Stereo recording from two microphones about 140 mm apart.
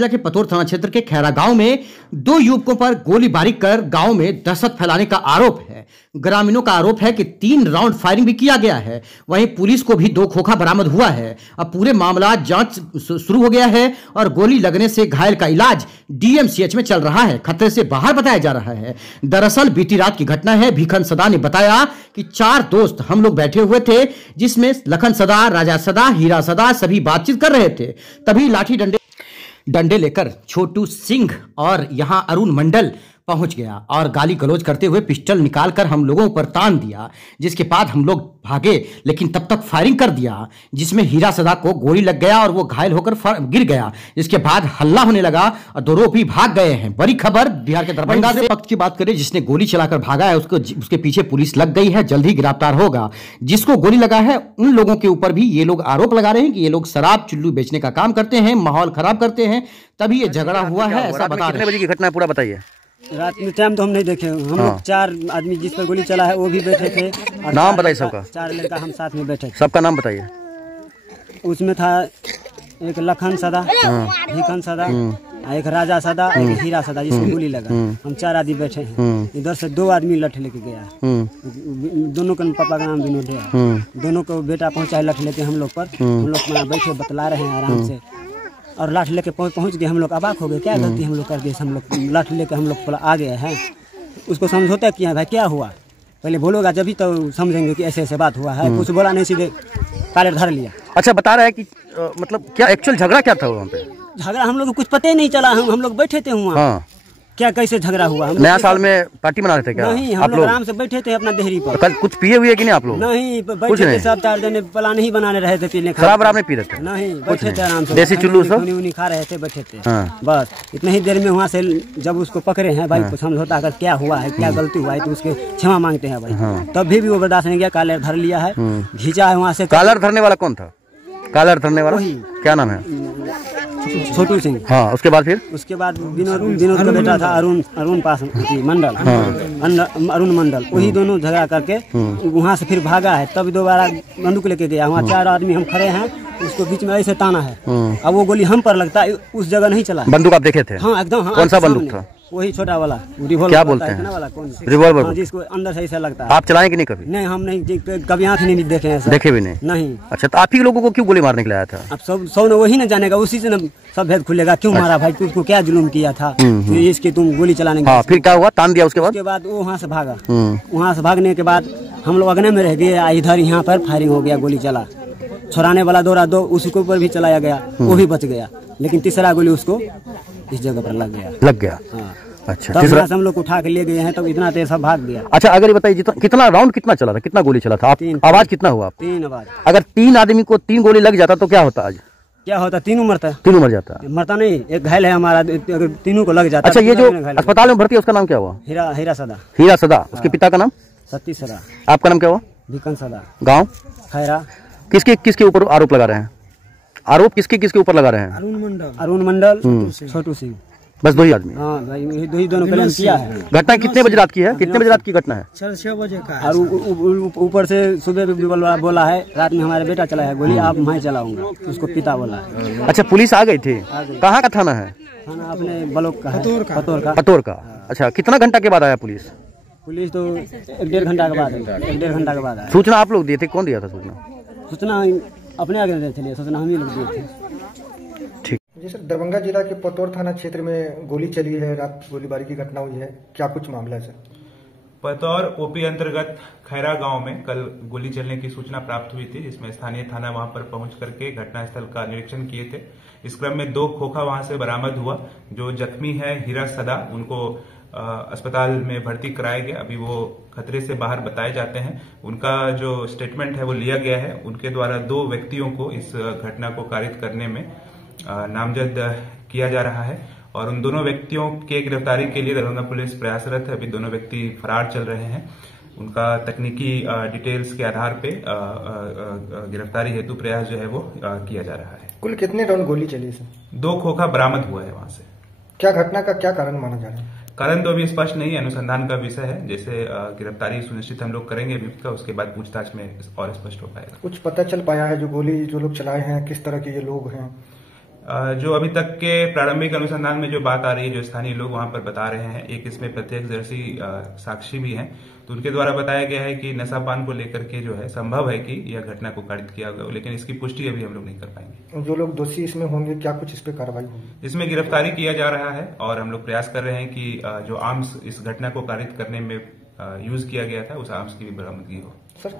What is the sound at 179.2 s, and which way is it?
Speech, 10° left (ahead or behind).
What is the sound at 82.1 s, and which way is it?
Speech, centre (ahead or behind).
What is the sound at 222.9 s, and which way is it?
Speech, 5° left (ahead or behind).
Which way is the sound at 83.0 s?
65° left (ahead or behind).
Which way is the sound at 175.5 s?
5° left (ahead or behind).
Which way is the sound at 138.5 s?
5° left (ahead or behind).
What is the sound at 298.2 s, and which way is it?
A man's voice, 5° left (ahead or behind).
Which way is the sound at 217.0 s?
40° left (ahead or behind).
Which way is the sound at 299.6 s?
10° left (ahead or behind).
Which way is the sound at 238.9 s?
10° left (ahead or behind).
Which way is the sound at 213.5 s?
Centre (ahead or behind).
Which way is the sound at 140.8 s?
Centre (ahead or behind).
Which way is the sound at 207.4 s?
5° left (ahead or behind).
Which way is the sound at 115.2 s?
5° left (ahead or behind).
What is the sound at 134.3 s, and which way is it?
A man's voice, 5° left (ahead or behind).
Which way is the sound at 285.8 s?
10° left (ahead or behind).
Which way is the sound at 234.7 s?
45° left (ahead or behind).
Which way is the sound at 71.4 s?
10° left (ahead or behind).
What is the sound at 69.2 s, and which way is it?
Speech, 5° left (ahead or behind).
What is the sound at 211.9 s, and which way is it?
Speech, 45° left (ahead or behind).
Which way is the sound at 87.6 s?
Centre (ahead or behind).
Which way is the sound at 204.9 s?
Centre (ahead or behind).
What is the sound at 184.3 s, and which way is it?
A man's voice, centre (ahead or behind).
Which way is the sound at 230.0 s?
50° left (ahead or behind).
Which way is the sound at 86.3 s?
65° left (ahead or behind).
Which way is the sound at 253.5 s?
5° left (ahead or behind).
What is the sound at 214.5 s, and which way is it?
Speech, 25° left (ahead or behind).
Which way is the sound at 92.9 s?
5° left (ahead or behind).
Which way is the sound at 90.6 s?
5° left (ahead or behind).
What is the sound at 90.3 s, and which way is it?
Music, 25° left (ahead or behind).